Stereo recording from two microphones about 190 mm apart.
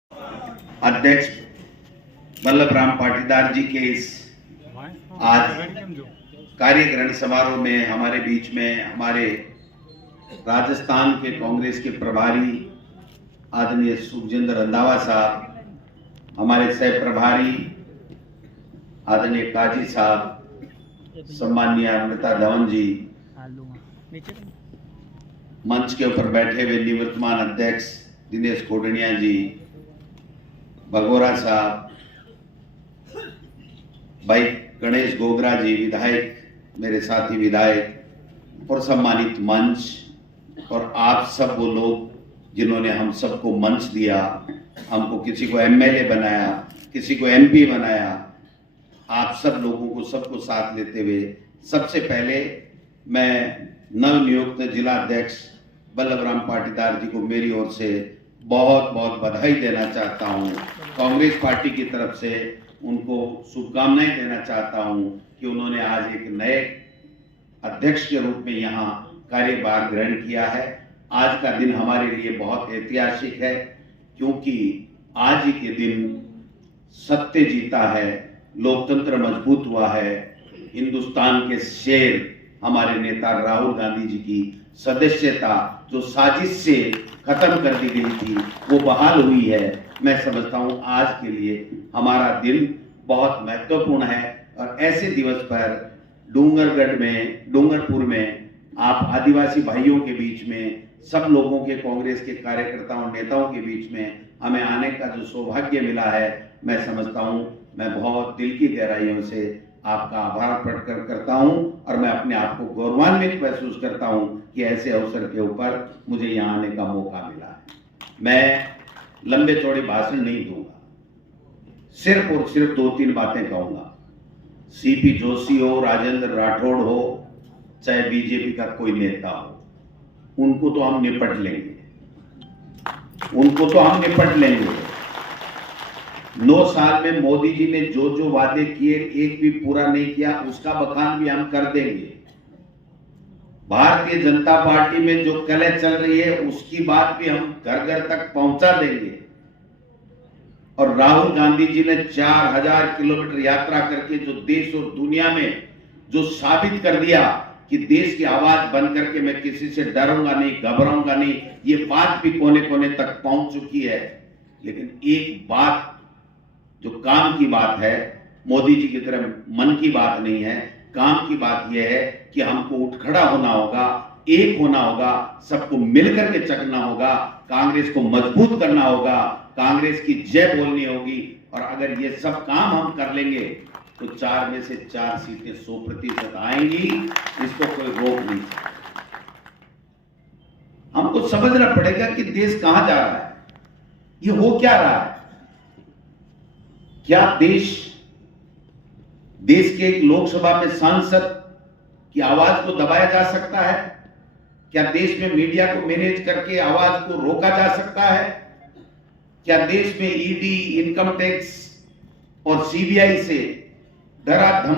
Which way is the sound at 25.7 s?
35° right (ahead or behind).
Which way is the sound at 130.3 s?
35° right (ahead or behind).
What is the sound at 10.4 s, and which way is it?
A man's voice, 35° right (ahead or behind).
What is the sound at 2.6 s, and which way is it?
A man's voice, 65° right (ahead or behind).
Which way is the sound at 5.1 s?
65° right (ahead or behind).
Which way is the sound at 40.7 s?
35° right (ahead or behind).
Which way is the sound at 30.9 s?
35° right (ahead or behind).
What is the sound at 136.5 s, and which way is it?
A man's voice, 35° right (ahead or behind).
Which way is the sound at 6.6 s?
65° right (ahead or behind).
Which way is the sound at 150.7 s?
35° right (ahead or behind).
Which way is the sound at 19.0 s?
35° right (ahead or behind).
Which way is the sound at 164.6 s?
35° right (ahead or behind).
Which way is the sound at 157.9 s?
35° right (ahead or behind).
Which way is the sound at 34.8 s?
35° right (ahead or behind).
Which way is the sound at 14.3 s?
35° right (ahead or behind).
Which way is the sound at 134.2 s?
40° right (ahead or behind).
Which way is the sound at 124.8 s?
35° right (ahead or behind).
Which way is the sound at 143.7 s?
35° right (ahead or behind).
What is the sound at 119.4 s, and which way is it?
A man's voice, 35° right (ahead or behind).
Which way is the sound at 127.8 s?
35° right (ahead or behind).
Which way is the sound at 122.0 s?
35° right (ahead or behind).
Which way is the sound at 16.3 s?
35° right (ahead or behind).